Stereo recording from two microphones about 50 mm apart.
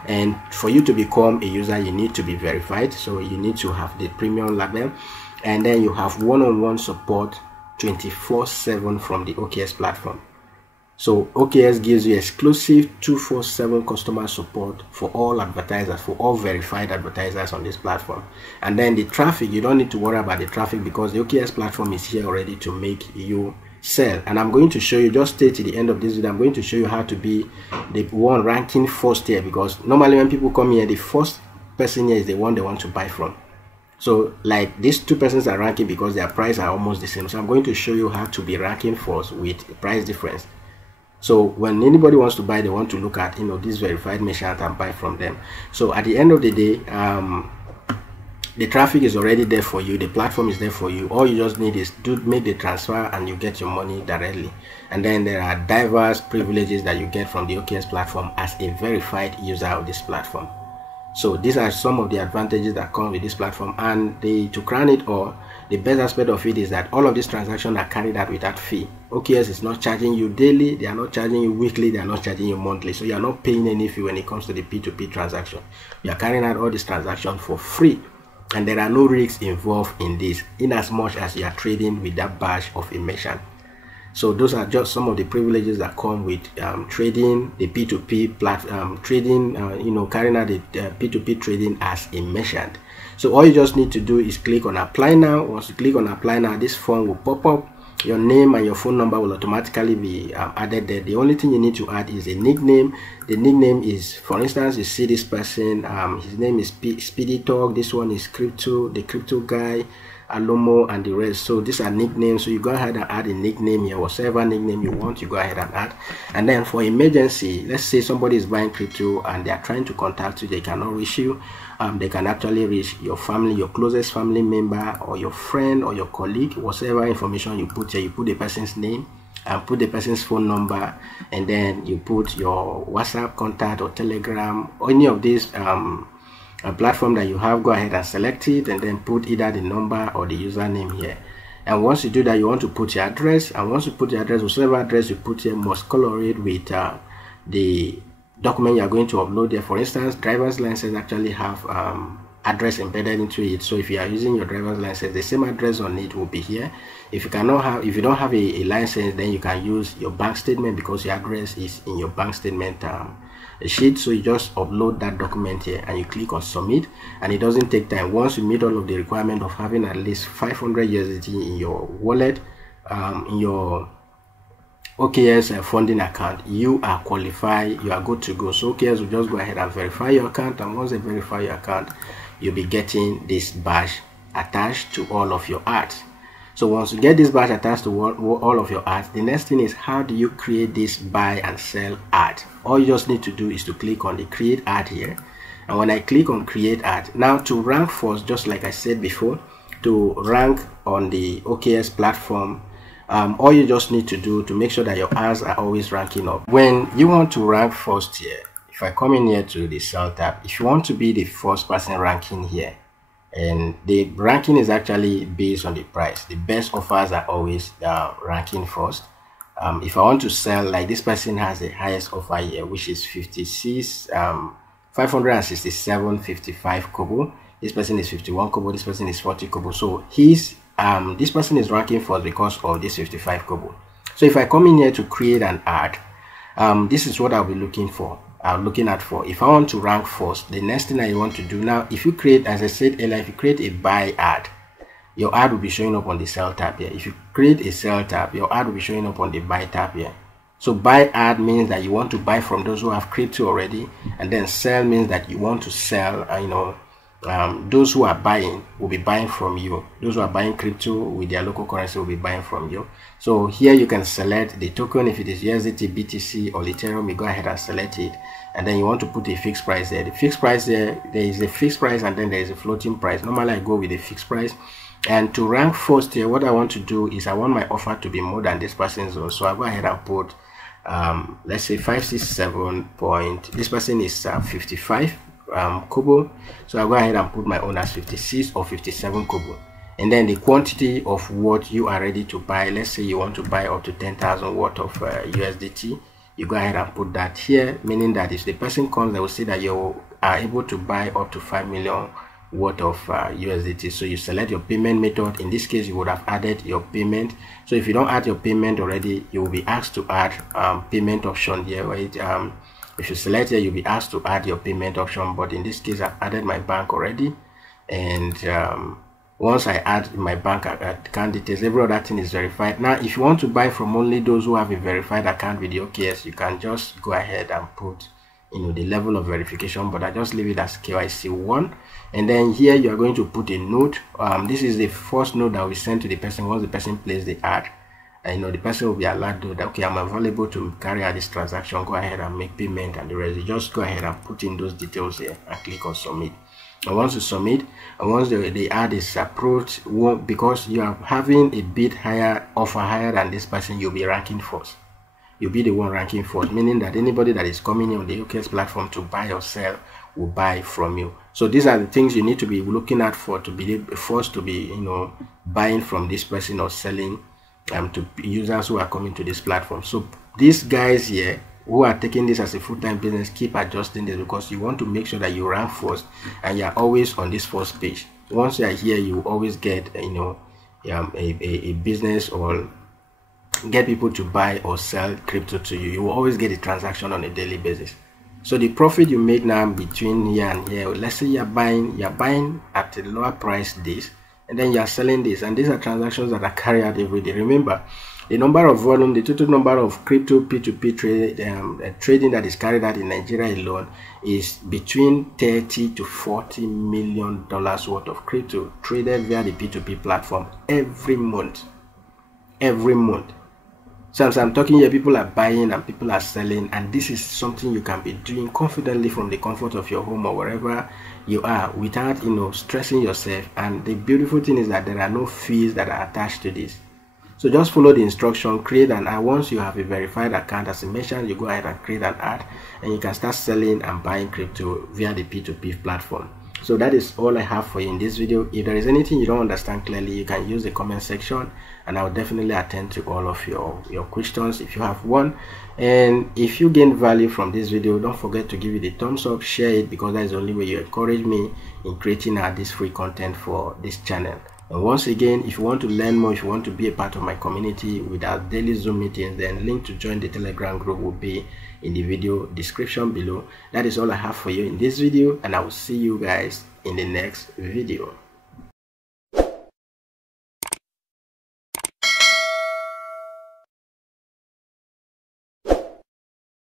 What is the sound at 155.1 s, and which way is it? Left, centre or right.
Speech, centre.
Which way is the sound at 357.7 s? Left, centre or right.
Centre.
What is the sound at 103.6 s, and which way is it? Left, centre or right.
Speech, centre.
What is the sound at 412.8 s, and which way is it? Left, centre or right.
A man's voice, centre.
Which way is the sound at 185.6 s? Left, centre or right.
Centre.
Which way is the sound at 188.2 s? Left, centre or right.
Centre.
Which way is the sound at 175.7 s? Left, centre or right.
Centre.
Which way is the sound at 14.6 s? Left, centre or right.
Right.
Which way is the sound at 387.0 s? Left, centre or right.
Centre.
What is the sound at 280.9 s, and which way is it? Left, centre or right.
Speech, centre.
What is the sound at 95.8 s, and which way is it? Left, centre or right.
Speech, centre.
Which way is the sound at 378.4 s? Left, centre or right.
Centre.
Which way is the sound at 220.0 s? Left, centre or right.
Centre.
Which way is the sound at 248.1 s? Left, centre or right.
Centre.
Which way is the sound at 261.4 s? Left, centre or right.
Centre.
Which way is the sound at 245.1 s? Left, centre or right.
Centre.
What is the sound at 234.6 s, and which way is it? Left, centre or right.
Speech, centre.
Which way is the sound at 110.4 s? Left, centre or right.
Centre.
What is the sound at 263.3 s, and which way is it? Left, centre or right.
Speech, centre.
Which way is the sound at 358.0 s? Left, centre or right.
Centre.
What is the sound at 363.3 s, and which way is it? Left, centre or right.
Speech, centre.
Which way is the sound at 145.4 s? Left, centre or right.
Centre.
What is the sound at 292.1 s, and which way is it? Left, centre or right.
Speech, centre.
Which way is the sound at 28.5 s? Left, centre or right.
Centre.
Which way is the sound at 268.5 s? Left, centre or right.
Centre.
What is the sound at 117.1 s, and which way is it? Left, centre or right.
Speech, centre.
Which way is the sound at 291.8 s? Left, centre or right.
Centre.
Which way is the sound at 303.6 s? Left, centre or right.
Centre.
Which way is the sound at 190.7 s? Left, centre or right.
Centre.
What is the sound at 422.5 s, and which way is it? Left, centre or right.
Speech, centre.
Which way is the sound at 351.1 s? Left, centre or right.
Centre.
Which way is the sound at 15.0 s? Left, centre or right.
Centre.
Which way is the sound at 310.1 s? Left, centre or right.
Centre.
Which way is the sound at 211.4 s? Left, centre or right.
Centre.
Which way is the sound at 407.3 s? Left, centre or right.
Centre.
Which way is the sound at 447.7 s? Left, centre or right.
Centre.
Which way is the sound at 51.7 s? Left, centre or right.
Centre.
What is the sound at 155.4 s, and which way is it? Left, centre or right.
Speech, centre.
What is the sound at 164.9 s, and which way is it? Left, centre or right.
Speech, centre.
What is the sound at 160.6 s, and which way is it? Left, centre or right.
Speech, centre.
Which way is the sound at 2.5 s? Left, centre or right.
Centre.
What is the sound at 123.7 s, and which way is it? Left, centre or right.
Speech, centre.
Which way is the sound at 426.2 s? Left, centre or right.
Centre.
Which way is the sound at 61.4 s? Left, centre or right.
Centre.